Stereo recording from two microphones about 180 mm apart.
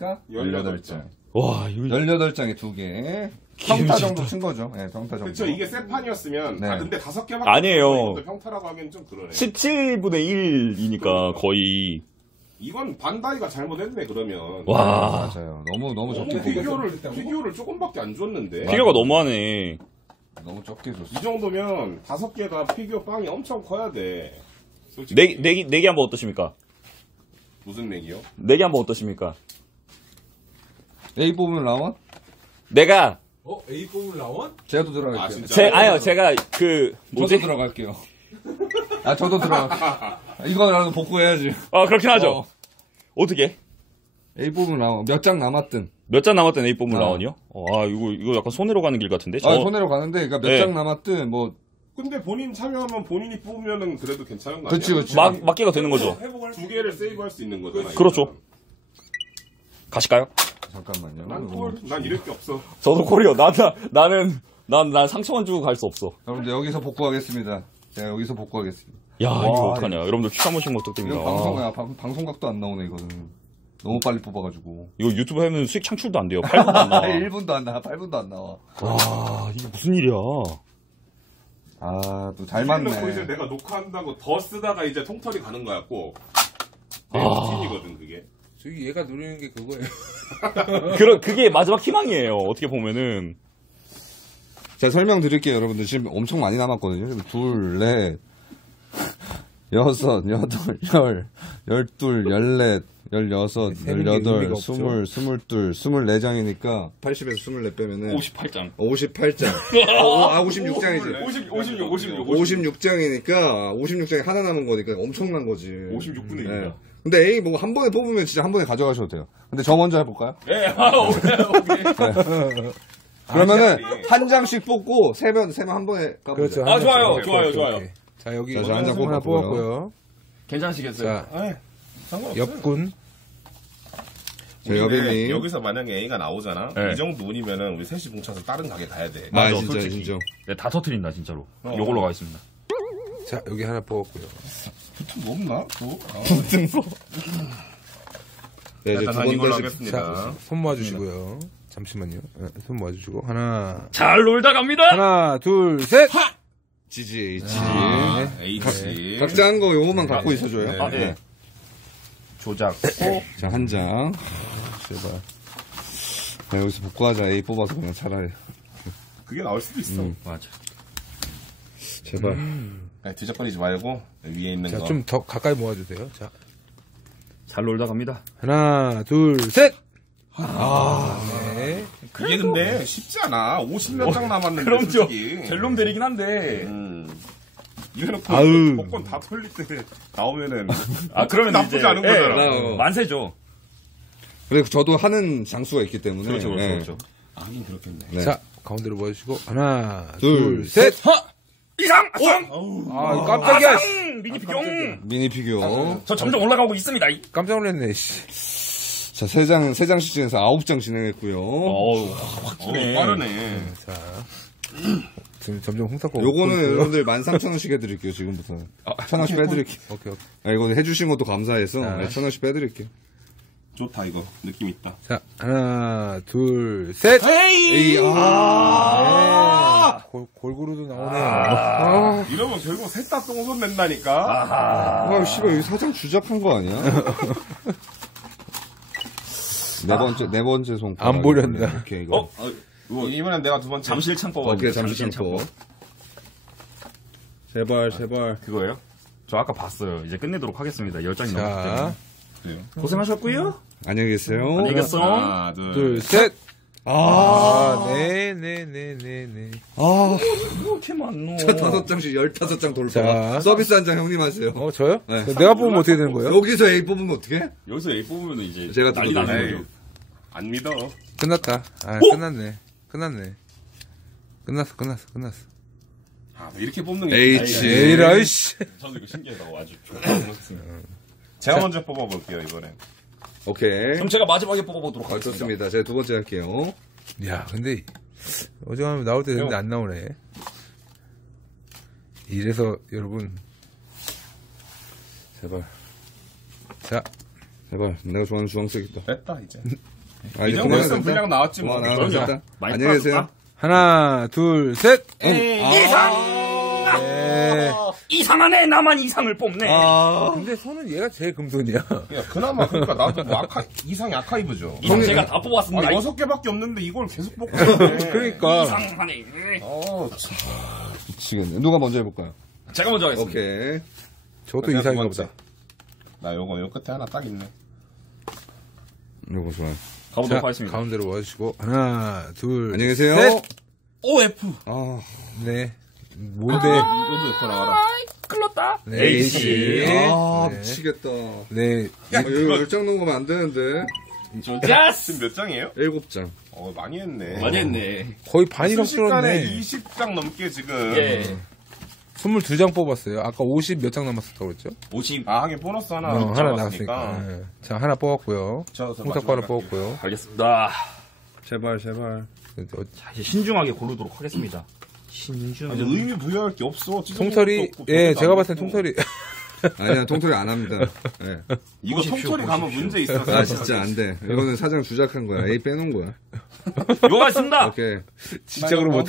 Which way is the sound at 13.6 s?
20° right (ahead or behind).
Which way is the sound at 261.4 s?
65° left (ahead or behind).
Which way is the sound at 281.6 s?
15° right (ahead or behind).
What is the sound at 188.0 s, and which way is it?
A man's voice, 10° right (ahead or behind).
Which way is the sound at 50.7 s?
30° right (ahead or behind).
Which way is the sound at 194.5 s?
45° left (ahead or behind).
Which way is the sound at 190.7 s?
35° left (ahead or behind).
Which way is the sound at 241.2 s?
10° right (ahead or behind).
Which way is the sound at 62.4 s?
15° right (ahead or behind).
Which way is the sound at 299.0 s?
25° right (ahead or behind).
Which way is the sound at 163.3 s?
45° left (ahead or behind).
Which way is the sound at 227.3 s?
30° right (ahead or behind).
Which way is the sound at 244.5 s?
50° left (ahead or behind).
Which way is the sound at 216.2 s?
45° left (ahead or behind).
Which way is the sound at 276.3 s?
20° right (ahead or behind).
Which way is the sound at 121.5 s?
15° right (ahead or behind).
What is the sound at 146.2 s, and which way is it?
Speech, 45° left (ahead or behind).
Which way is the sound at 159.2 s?
60° left (ahead or behind).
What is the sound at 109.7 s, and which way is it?
A man's voice, 45° left (ahead or behind).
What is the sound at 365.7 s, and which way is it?
Speech, 25° right (ahead or behind).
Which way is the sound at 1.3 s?
5° right (ahead or behind).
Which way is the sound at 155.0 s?
10° right (ahead or behind).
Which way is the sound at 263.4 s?
55° left (ahead or behind).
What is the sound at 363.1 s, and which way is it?
Speech, 10° right (ahead or behind).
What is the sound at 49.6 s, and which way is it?
A man's voice, 25° right (ahead or behind).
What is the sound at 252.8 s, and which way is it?
Speech, 15° left (ahead or behind).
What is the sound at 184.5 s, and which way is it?
Speech, 15° left (ahead or behind).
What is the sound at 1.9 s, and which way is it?
A man's voice, 30° right (ahead or behind).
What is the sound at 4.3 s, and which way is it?
Speech, 15° right (ahead or behind).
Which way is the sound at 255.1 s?
30° right (ahead or behind).